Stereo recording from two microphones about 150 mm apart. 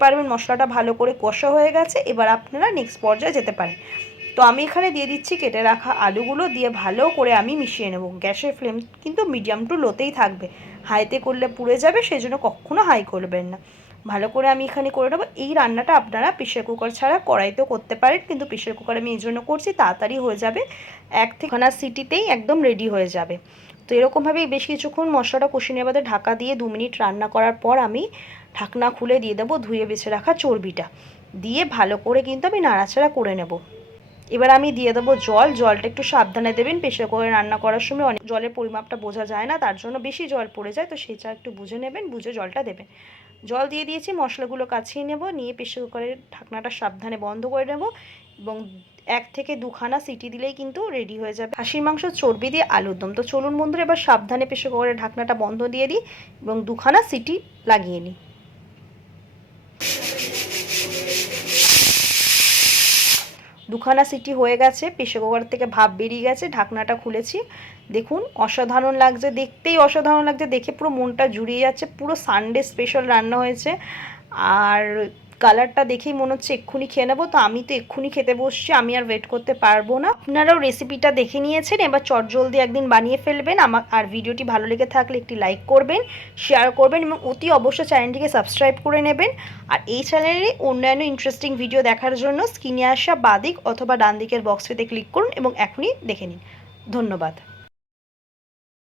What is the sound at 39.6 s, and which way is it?
A woman's voice, 5° right (ahead or behind).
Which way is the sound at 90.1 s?
5° right (ahead or behind).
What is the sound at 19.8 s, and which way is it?
A woman's voice, 15° right (ahead or behind).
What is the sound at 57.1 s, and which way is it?
A woman's voice, 65° right (ahead or behind).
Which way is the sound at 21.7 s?
60° right (ahead or behind).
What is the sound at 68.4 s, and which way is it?
A woman's voice, 10° right (ahead or behind).